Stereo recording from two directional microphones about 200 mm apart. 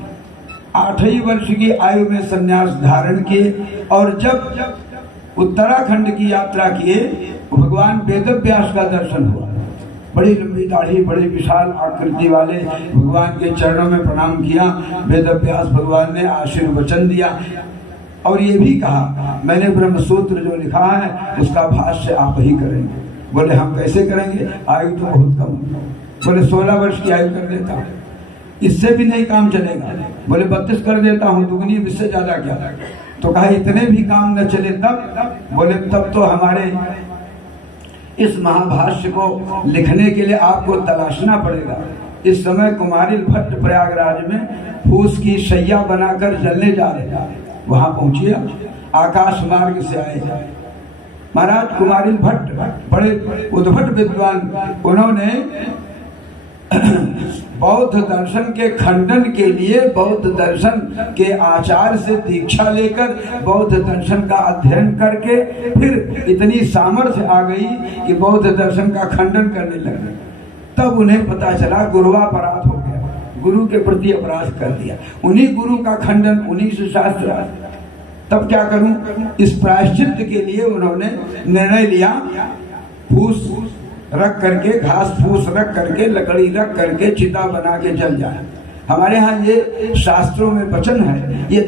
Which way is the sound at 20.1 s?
35° right (ahead or behind).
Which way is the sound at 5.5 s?
40° right (ahead or behind).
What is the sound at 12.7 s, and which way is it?
A man's voice, 40° right (ahead or behind).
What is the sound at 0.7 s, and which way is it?
A man's voice, 40° right (ahead or behind).